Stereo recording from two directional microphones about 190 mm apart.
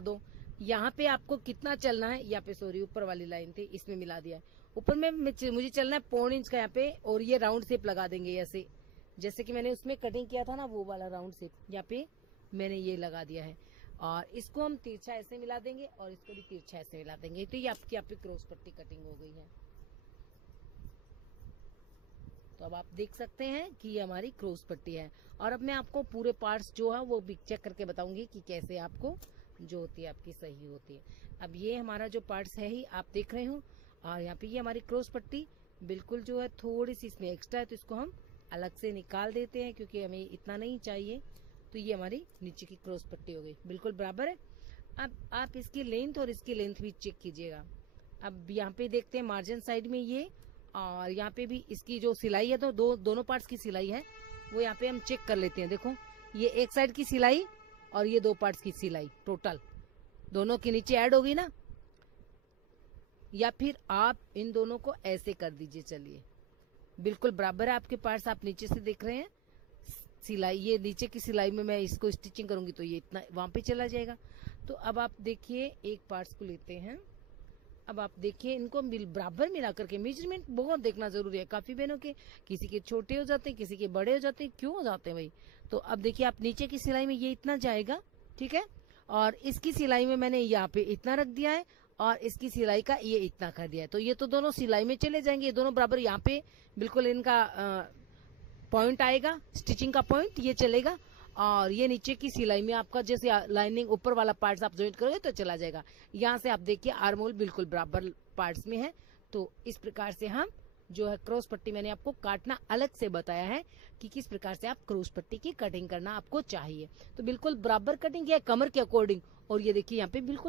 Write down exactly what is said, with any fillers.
दो। यहाँ पे आपको कितना चलना है, यहाँ पे सॉरी ऊपर वाली लाइन थी इसमें मिला दिया है। ऊपर में मुझे चलना है पौन इंच का यहाँ पे, और ये राउंड शेप लगा देंगे ऐसे, जैसे कि मैंने उसमें कटिंग किया था ना वो वाला राउंड शेप, यहाँ पे मैंने ये लगा दिया है। और इसको हम तिरछा ऐसे मिला देंगे और इसको भी तिरछा ऐसे मिला देंगे। तो ये आपकी यहाँ पे क्रॉस पट्टी कटिंग हो गई है। तो अब आप देख सकते हैं कि ये हमारी क्रॉस पट्टी है। और अब मैं आपको पूरे पार्ट्स जो है वो भी चेक करके बताऊंगी कि कैसे आपको जो होती है आपकी सही होती है। अब ये हमारा जो पार्ट्स है ही आप देख रहे हो, और यहाँ पे ये हमारी क्रॉस पट्टी बिल्कुल जो है थोड़ी सी इसमें एक्स्ट्रा है, तो इसको हम अलग से निकाल देते हैं क्योंकि हमें इतना नहीं चाहिए। तो ये हमारी नीचे की क्रॉस पट्टी हो गई, बिल्कुल बराबर है। अब आप इसकी लेंथ और इसकी लेंथ भी चेक कीजिएगा। अब यहाँ पे देखते हैं मार्जिन साइड में ये, और यहाँ पे भी इसकी जो सिलाई है, तो दो दोनों पार्ट्स की सिलाई है वो यहाँ पे हम चेक कर लेते हैं। देखो ये एक साइड की सिलाई और ये दो पार्ट्स की सिलाई टोटल दोनों के नीचे ऐड होगी ना, या फिर आप इन दोनों को ऐसे कर दीजिए। चलिए बिल्कुल बराबर है आपके पार्ट्स, आप नीचे से देख रहे हैं सिलाई, ये नीचे की सिलाई में मैं इसको स्टिचिंग करूंगी तो ये इतना वहां पे चला जाएगा। तो अब आप देखिए एक पार्ट्स को लेते हैं। अब आप देखिए इनको बराबर मिला करके, मेजरमेंट बहुत देखना जरूरी है। काफी बहनों के किसी के छोटे हो जाते हैं, किसी के बड़े हो जाते हैं, क्यों हो जाते हैं भाई। तो अब देखिए आप नीचे की सिलाई में ये इतना जाएगा, ठीक है, और इसकी सिलाई में मैंने यहाँ पे इतना रख दिया है और इसकी सिलाई का ये इतना कर दिया है। तो ये तो दोनों सिलाई में चले जाएंगे, ये दोनों बराबर। यहाँ पे बिल्कुल इनका पॉइंट आएगा, स्टिचिंग का पॉइंट ये चलेगा, और ये नीचे की सिलाई में आपका जैसे लाइनिंग ऊपर वाला पार्ट्स आप ज्वाइंट करोगे तो चला जाएगा। यहाँ से आप देखिए आर्म होल बिल्कुल बराबर पार्ट्स में है। तो इस प्रकार से हम जो है क्रॉस पट्टी मैंने आपको काटना अलग से बताया है कि किस प्रकार से आप क्रॉस पट्टी की कटिंग करना आपको चाहिए। तो बिल्कुल बराबर कटिंग किया कमर के अकॉर्डिंग, और ये देखिए यहाँ पे बिल्कुल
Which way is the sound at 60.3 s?
50° right (ahead or behind).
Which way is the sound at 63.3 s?
50° right (ahead or behind).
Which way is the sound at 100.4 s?
45° right (ahead or behind).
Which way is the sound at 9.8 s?
30° right (ahead or behind).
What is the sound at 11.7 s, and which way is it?
Speech, 35° right (ahead or behind).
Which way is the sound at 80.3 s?
45° right (ahead or behind).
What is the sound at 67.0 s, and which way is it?
Speech, 55° right (ahead or behind).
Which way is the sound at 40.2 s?
55° right (ahead or behind).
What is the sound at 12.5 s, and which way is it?
Speech, 55° right (ahead or behind).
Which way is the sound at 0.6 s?
45° right (ahead or behind).